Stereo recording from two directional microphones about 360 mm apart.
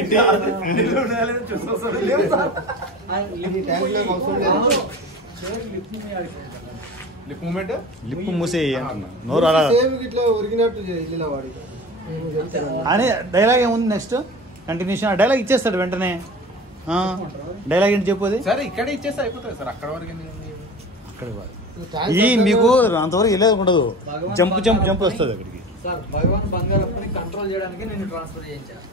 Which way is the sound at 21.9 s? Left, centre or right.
Centre.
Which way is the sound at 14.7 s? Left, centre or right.
Centre.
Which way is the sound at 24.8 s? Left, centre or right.
Centre.